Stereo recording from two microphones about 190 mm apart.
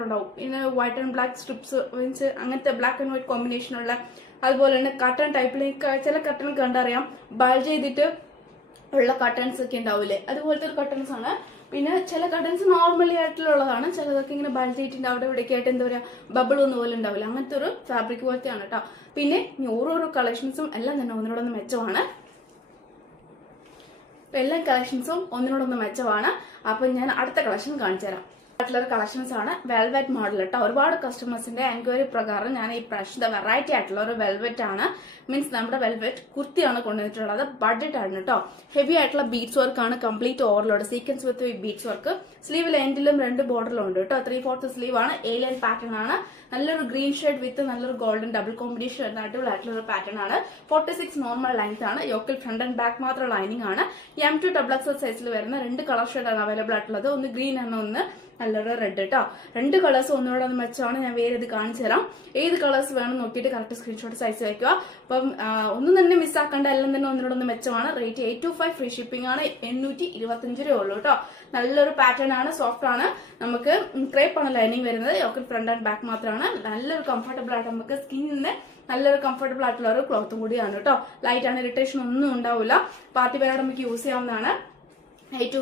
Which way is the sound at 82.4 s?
20° left (ahead or behind).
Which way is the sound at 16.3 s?
20° left (ahead or behind).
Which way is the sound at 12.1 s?
20° left (ahead or behind).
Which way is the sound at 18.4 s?
20° left (ahead or behind).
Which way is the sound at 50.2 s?
15° left (ahead or behind).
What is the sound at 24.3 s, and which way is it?
A woman's voice, 15° left (ahead or behind).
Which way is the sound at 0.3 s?
20° left (ahead or behind).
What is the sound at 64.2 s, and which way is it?
A woman's voice, 20° left (ahead or behind).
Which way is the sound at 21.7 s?
20° left (ahead or behind).